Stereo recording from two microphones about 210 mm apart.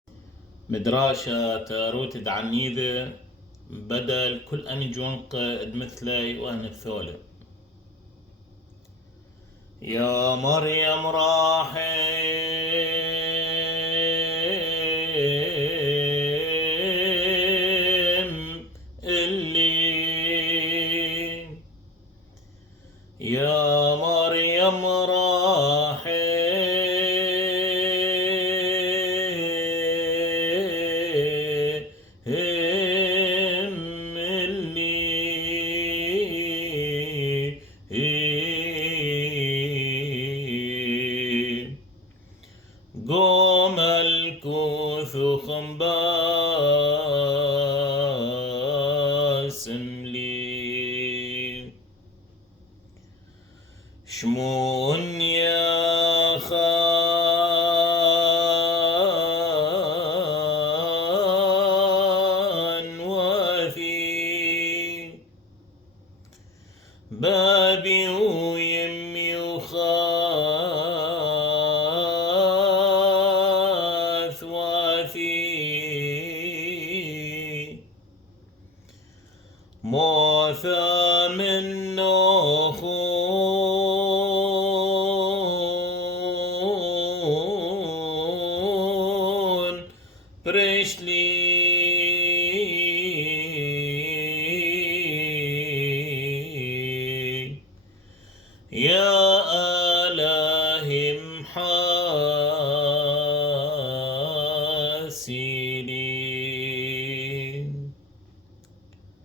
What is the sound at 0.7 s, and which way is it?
Mantra, 15° left (ahead or behind).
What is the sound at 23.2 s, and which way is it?
Mantra, 15° left (ahead or behind).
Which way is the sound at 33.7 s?
10° left (ahead or behind).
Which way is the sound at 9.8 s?
15° left (ahead or behind).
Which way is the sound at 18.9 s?
15° left (ahead or behind).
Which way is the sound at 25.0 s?
15° left (ahead or behind).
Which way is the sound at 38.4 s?
15° left (ahead or behind).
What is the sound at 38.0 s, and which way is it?
Mantra, 10° left (ahead or behind).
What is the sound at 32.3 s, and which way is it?
Mantra, 15° left (ahead or behind).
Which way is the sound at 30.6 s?
15° left (ahead or behind).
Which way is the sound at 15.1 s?
15° left (ahead or behind).